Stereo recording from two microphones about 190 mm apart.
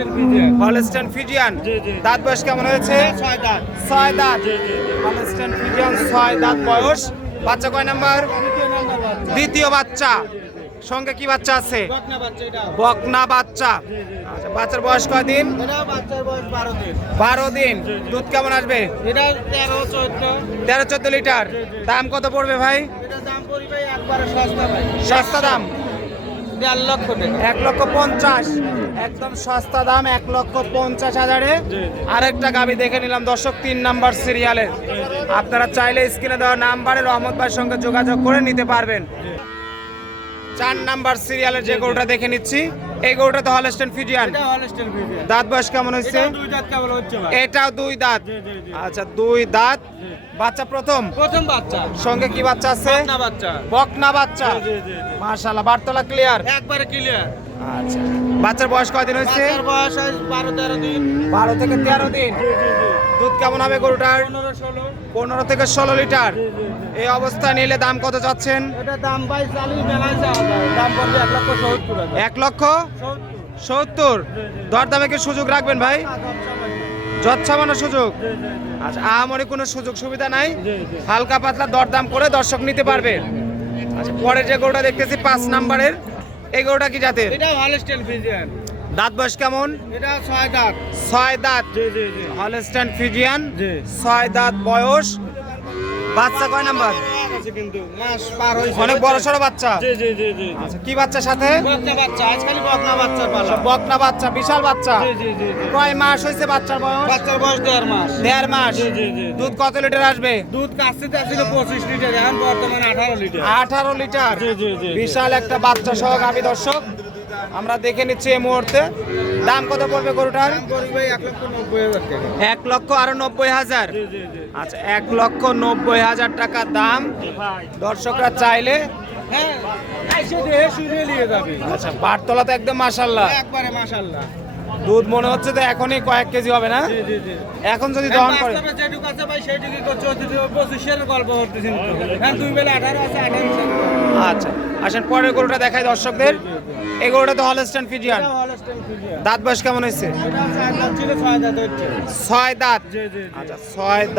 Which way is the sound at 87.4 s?
55° left (ahead or behind).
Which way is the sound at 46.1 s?
70° left (ahead or behind).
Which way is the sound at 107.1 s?
40° left (ahead or behind).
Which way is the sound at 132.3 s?
Centre (ahead or behind).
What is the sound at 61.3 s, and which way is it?
A man's voice, 15° right (ahead or behind).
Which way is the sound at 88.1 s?
80° left.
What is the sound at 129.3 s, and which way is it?
Speech, 50° left (ahead or behind).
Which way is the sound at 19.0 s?
55° left (ahead or behind).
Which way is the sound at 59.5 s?
45° left (ahead or behind).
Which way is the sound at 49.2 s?
5° left (ahead or behind).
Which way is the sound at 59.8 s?
25° left (ahead or behind).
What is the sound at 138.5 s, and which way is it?
A man's voice, 70° left (ahead or behind).